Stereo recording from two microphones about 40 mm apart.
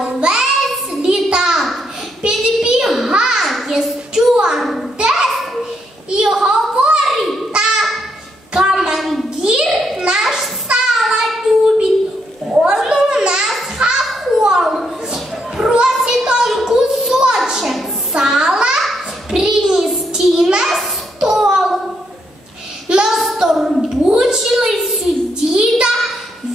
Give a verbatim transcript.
Весь літак підбігає стюардес і говорить так: командир наш сало любит, он у нас хохол. Просит он кусочек сала принести на стол. Настурбучилась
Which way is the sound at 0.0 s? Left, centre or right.
Centre.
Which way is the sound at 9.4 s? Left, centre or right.
Centre.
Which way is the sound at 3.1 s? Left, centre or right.
Centre.